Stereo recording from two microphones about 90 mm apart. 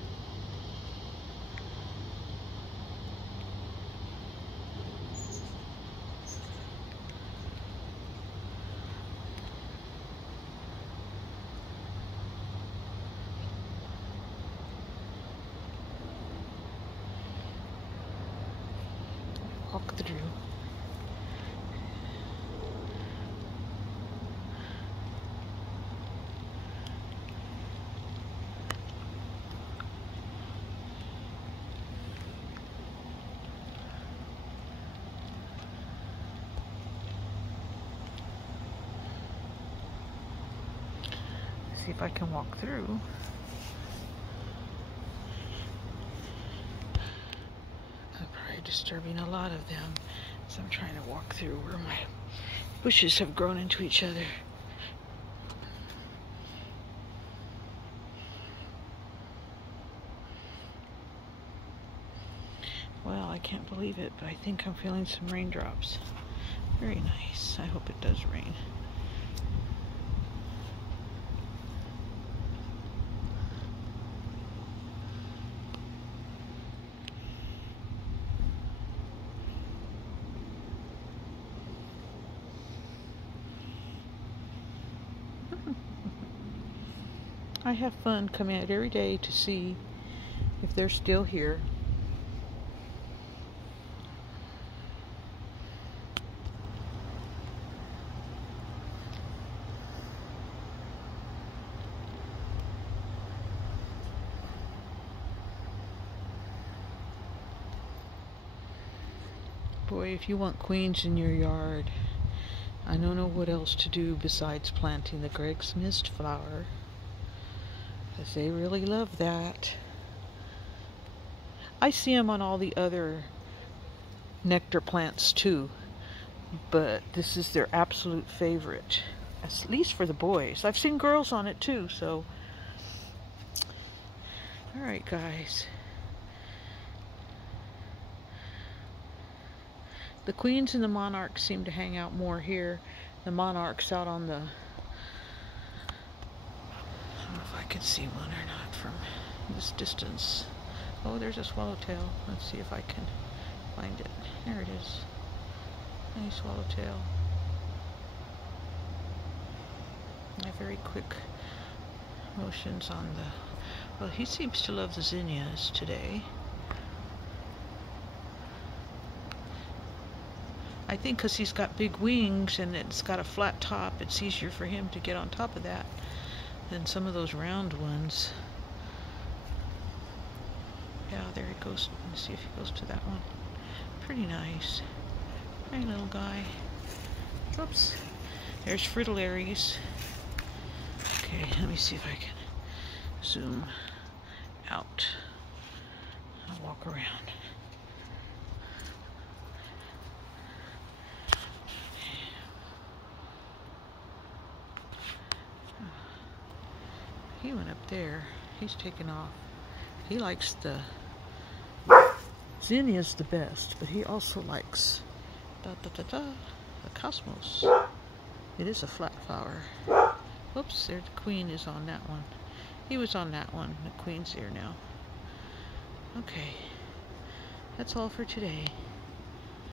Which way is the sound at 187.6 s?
20° right (ahead or behind).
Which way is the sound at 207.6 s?
10° right (ahead or behind).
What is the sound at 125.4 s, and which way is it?
Speech, 15° right (ahead or behind).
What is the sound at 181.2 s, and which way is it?
Speech, centre (ahead or behind).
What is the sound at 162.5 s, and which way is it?
Speech, 5° right (ahead or behind).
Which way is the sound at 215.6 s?
10° right (ahead or behind).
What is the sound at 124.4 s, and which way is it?
Speech, 25° right (ahead or behind).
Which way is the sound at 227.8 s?
15° right (ahead or behind).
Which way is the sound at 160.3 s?
Centre (ahead or behind).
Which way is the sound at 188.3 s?
5° right (ahead or behind).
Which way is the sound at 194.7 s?
10° right (ahead or behind).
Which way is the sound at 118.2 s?
20° right (ahead or behind).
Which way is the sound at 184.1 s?
Centre (ahead or behind).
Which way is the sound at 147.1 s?
5° right (ahead or behind).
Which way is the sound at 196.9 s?
20° right (ahead or behind).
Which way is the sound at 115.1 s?
10° right (ahead or behind).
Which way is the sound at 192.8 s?
10° right (ahead or behind).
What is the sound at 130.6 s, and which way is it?
Speech, 40° right (ahead or behind).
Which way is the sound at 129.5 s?
55° left (ahead or behind).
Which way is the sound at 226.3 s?
5° right (ahead or behind).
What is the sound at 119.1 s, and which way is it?
Speech, 45° right (ahead or behind).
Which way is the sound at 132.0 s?
40° left (ahead or behind).